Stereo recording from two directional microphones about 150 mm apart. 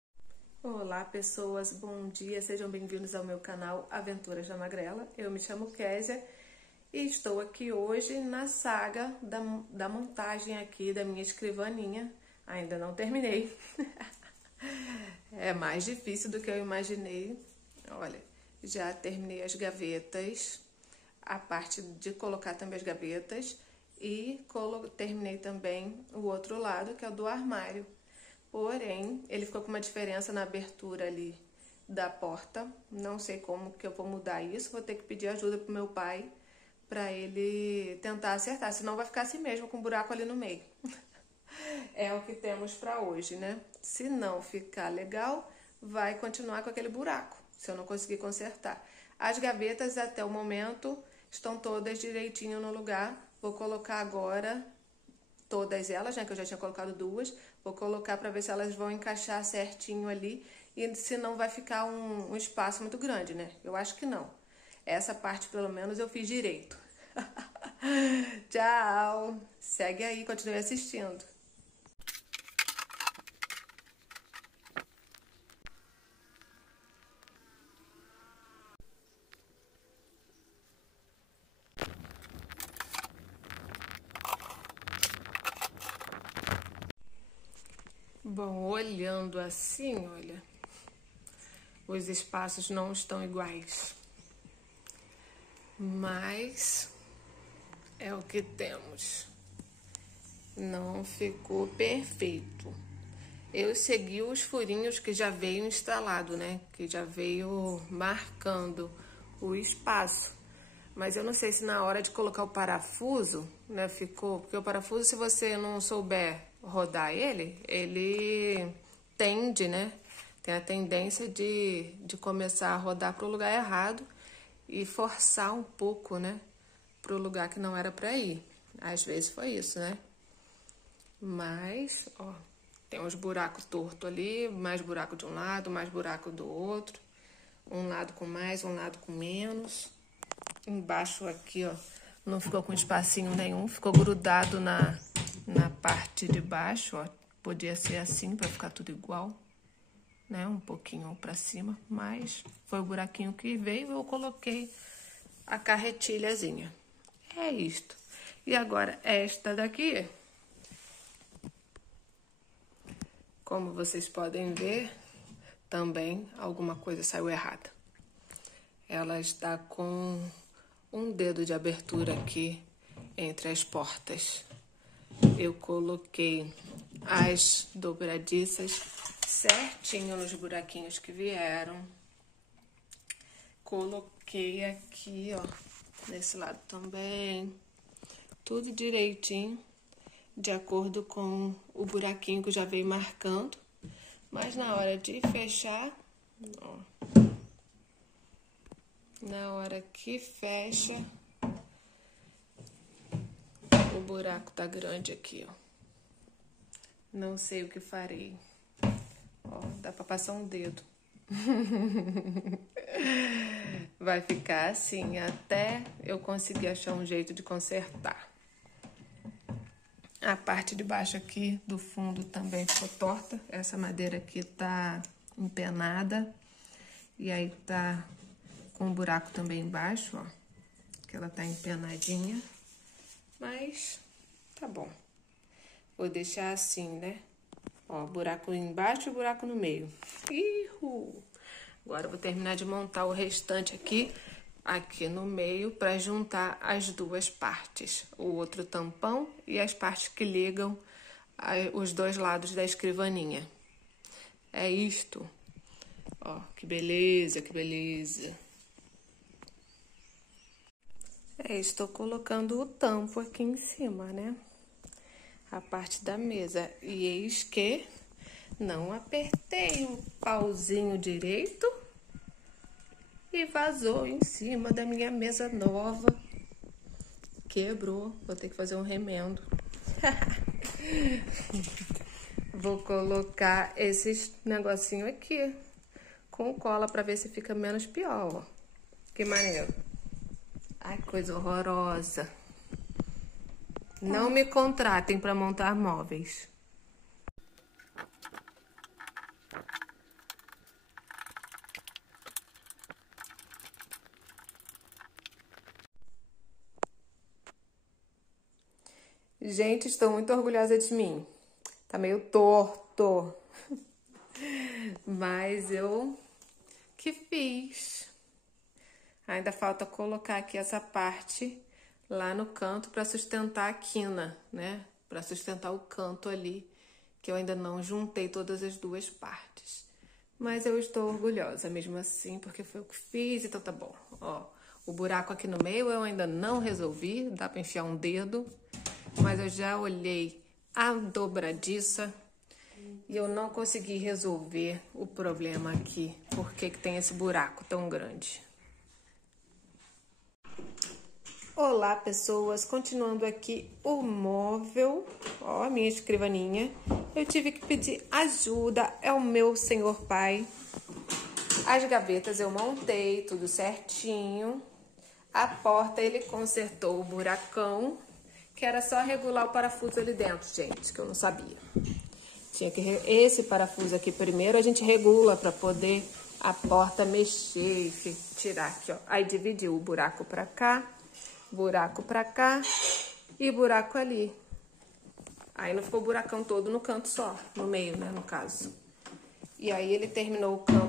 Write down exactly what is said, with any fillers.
Olá pessoas, bom dia, sejam bem-vindos ao meu canal Aventuras da Magrela. Eu me chamo Késia e estou aqui hoje na saga da, da montagem aqui da minha escrivaninha. Ainda não terminei, é mais difícil do que eu imaginei. Olha, já terminei as gavetas, a parte de colocar também as gavetas e terminei também o outro lado, que é o do armário. Porém, ele ficou com uma diferença na abertura ali da porta. Não sei como que eu vou mudar isso. Vou ter que pedir ajuda pro meu pai para ele tentar acertar. Senão vai ficar assim mesmo, com um buraco ali no meio. É o que temos para hoje, né? Se não ficar legal, vai continuar com aquele buraco, se eu não conseguir consertar. As gavetas, até o momento, estão todas direitinho no lugar. Vou colocar agora todas elas, né, que eu já tinha colocado duas, vou colocar para ver se elas vão encaixar certinho ali e se não vai ficar um, um espaço muito grande, né? Eu acho que não. Essa parte, pelo menos, eu fiz direito. Tchau! Segue aí, continue assistindo. Bom, olhando assim, olha, os espaços não estão iguais, mas é o que temos. Não ficou perfeito. Eu segui os furinhos que já veio instalado, né? Que já veio marcando o espaço. Mas eu não sei se na hora de colocar o parafuso, né, ficou... Porque o parafuso, se você não souber rodar ele, ele tende, né? Tem a tendência de, de começar a rodar para o lugar errado e forçar um pouco, né? Para o lugar que não era para ir. Às vezes foi isso, né? Mas, ó, tem uns buracos tortos ali, mais buraco de um lado, mais buraco do outro. Um lado com mais, um lado com menos. Embaixo aqui, ó, não ficou com espacinho nenhum, ficou grudado na, na parte de baixo, ó. Podia ser assim para ficar tudo igual, né? Um pouquinho para cima, mas foi o buraquinho que veio e eu coloquei a carretilhazinha. É isto. E agora, esta daqui, como vocês podem ver, também alguma coisa saiu errada. Ela está com um dedo de abertura aqui entre as portas. Eu coloquei as dobradiças certinho nos buraquinhos que vieram. Coloquei aqui, ó, nesse lado também. Tudo direitinho, de acordo com o buraquinho que já veio marcando. Mas na hora de fechar, ó, Na hora que fecha, o buraco tá grande aqui, ó. Não sei o que farei. Ó, dá pra passar um dedo. Vai ficar assim até eu conseguir achar um jeito de consertar. A parte de baixo aqui do fundo também ficou torta. Essa madeira aqui tá empenada. E aí tá com um buraco também embaixo, ó. Que ela tá empenadinha. Mas tá bom. Vou deixar assim, né? Ó, buraco embaixo e buraco no meio. Ihu! Agora eu vou terminar de montar o restante aqui, aqui no meio, para juntar as duas partes. O outro tampão e as partes que ligam os dois lados da escrivaninha. É isto. Ó, que beleza, que beleza. É, estou colocando o tampo aqui em cima, né? A parte da mesa. E eis que não apertei o pauzinho direito e vazou em cima da minha mesa nova. Quebrou. Vou ter que fazer um remendo. Vou colocar esses negocinho aqui com cola pra ver se fica menos pior, ó. Que maneiro. Ai, coisa horrorosa. Não me contratem pra montar móveis. Gente, estou muito orgulhosa de mim. Tá meio torto. Mas eu que fiz. Ainda falta colocar aqui essa parte lá no canto para sustentar a quina, né? Para sustentar o canto ali, que eu ainda não juntei todas as duas partes. Mas eu estou orgulhosa mesmo assim, porque foi o que fiz, então tá bom. Ó, o buraco aqui no meio eu ainda não resolvi, dá para enfiar um dedo. Mas eu já olhei a dobradiça e eu não consegui resolver o problema aqui. Por que que tem esse buraco tão grande? Olá, pessoas! Continuando aqui o móvel, ó, a minha escrivaninha. Eu tive que pedir ajuda ao meu senhor pai. As gavetas eu montei tudo certinho. A porta ele consertou o buracão. Que era só regular o parafuso ali dentro, gente, que eu não sabia. Tinha que esse parafuso aqui primeiro a gente regula para poder a porta mexer e tirar aqui, ó. Aí dividiu o buraco para cá, buraco para cá e buraco ali. Aí não ficou o buracão todo no canto só, no meio, né, no caso. E aí ele terminou o canto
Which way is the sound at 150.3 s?
5° right (ahead or behind).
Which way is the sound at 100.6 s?
5° right (ahead or behind).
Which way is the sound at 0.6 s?
15° right (ahead or behind).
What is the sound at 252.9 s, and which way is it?
Speech, 30° right (ahead or behind).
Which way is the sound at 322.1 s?
5° right (ahead or behind).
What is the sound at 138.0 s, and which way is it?
Speech, centre (ahead or behind).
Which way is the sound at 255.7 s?
50° right (ahead or behind).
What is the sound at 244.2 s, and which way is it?
Speech, 20° right (ahead or behind).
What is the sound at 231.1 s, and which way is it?
A woman's voice, 5° left (ahead or behind).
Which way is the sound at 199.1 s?
45° right (ahead or behind).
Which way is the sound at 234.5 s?
5° right (ahead or behind).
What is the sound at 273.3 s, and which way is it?
Speech, 5° right (ahead or behind).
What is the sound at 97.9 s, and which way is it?
A woman's voice, 5° right (ahead or behind).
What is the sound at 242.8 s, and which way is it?
Speech, 15° right (ahead or behind).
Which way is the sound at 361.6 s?
Centre (ahead or behind).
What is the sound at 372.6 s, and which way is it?
Speech, 40° left (ahead or behind).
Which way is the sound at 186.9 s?
35° right (ahead or behind).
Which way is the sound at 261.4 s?
5° right (ahead or behind).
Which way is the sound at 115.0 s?
20° right (ahead or behind).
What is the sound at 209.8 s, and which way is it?
A woman's voice, 15° left (ahead or behind).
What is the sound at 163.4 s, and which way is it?
Speech, 15° left (ahead or behind).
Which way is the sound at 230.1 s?
5° left (ahead or behind).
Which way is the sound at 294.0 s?
15° right (ahead or behind).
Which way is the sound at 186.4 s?
10° right (ahead or behind).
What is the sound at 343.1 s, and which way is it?
Speech, 5° right (ahead or behind).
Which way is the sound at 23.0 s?
Centre (ahead or behind).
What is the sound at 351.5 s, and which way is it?
A woman's voice, 20° right (ahead or behind).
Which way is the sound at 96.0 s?
5° right (ahead or behind).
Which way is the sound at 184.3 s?
5° left (ahead or behind).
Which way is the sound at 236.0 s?
5° right (ahead or behind).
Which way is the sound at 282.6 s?
15° right (ahead or behind).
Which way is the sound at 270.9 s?
5° right (ahead or behind).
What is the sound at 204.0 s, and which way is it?
Speech, 40° right (ahead or behind).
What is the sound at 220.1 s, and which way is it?
A woman's voice, 5° left (ahead or behind).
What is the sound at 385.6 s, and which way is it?
Speech, centre (ahead or behind).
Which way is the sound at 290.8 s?
20° right (ahead or behind).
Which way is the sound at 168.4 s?
30° right (ahead or behind).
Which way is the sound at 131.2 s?
25° right (ahead or behind).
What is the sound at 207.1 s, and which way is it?
A woman's voice, 15° left (ahead or behind).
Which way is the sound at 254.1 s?
30° right (ahead or behind).